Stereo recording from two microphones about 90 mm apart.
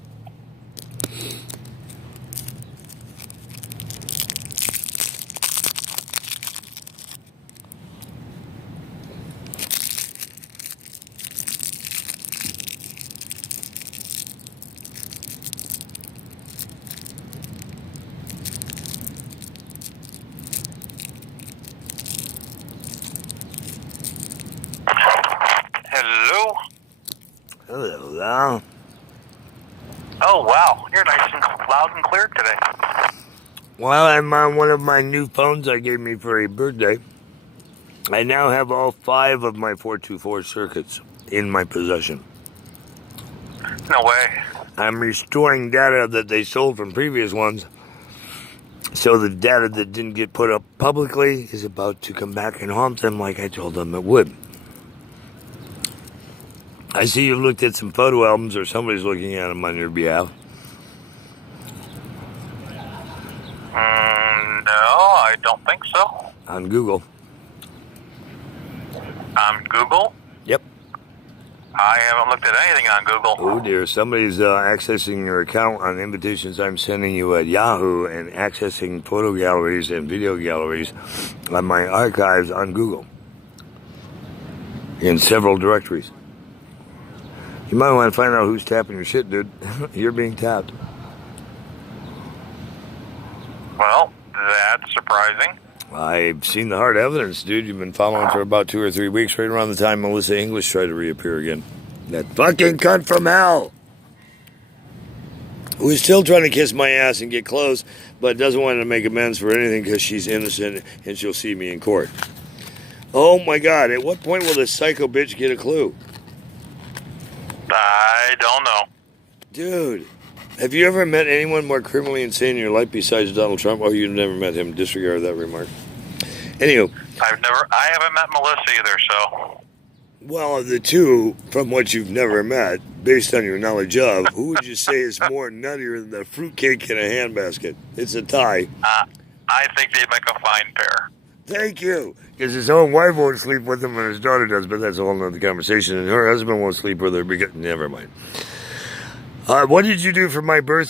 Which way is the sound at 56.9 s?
55° left (ahead or behind).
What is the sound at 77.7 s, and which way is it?
Speech, 15° left (ahead or behind).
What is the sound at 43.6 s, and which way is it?
Speech, 70° right (ahead or behind).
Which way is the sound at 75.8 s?
35° left (ahead or behind).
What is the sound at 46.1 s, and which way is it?
Speech, 10° left (ahead or behind).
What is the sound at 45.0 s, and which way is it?
Speech, 30° left (ahead or behind).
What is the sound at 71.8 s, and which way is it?
Speech, 75° right (ahead or behind).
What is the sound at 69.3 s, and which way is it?
Speech, 65° right (ahead or behind).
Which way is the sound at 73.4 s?
55° left (ahead or behind).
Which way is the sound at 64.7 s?
75° right (ahead or behind).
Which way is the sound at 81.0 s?
35° left (ahead or behind).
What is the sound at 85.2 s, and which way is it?
Speech, 20° left (ahead or behind).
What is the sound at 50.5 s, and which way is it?
Speech, 25° left (ahead or behind).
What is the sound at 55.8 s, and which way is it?
Biting, 25° left (ahead or behind).